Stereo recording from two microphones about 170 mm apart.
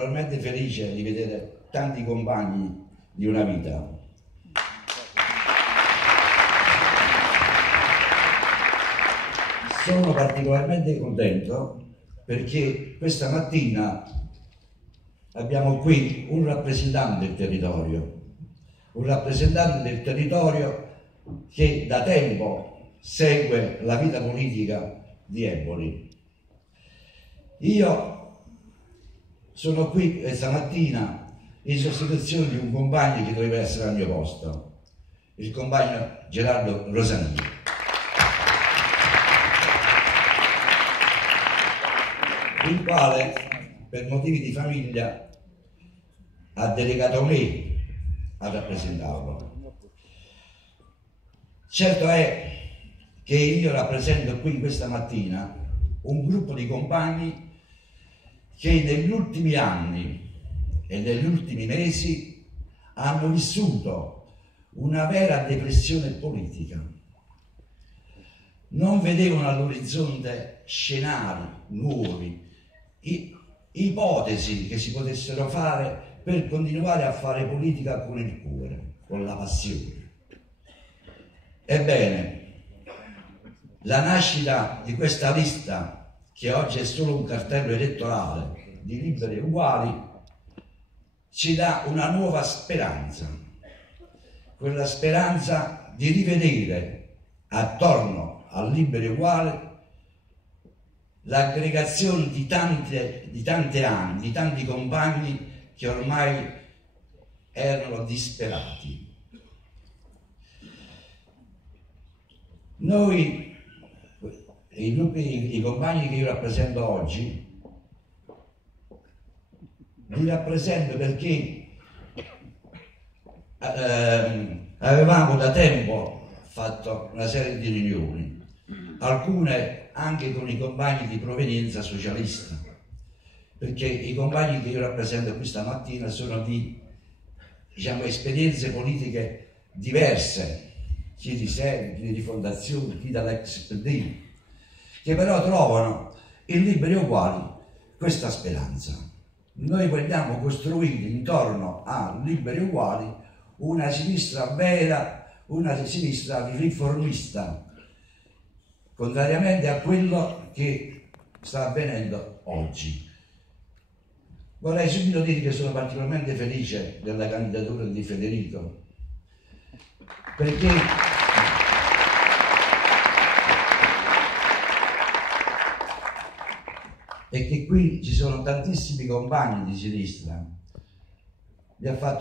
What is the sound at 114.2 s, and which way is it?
A man's voice, 45° left (ahead or behind).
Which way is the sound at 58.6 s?
45° left (ahead or behind).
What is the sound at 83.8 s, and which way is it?
A man's voice, 40° left (ahead or behind).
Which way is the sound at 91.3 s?
40° left (ahead or behind).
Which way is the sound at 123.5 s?
40° left (ahead or behind).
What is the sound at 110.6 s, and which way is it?
Snort, 40° left (ahead or behind).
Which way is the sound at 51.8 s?
40° left (ahead or behind).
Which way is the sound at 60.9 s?
40° left (ahead or behind).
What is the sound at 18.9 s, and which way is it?
A man's voice, 45° left (ahead or behind).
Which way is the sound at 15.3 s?
45° left (ahead or behind).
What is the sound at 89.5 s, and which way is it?
A man's voice, 40° left (ahead or behind).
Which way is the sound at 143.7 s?
15° left (ahead or behind).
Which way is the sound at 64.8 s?
40° left (ahead or behind).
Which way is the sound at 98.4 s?
40° left (ahead or behind).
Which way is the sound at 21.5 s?
45° left (ahead or behind).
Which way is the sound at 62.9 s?
40° left (ahead or behind).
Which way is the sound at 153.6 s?
10° left (ahead or behind).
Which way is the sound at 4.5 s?
45° right (ahead or behind).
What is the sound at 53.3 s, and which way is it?
A man's voice, 40° left (ahead or behind).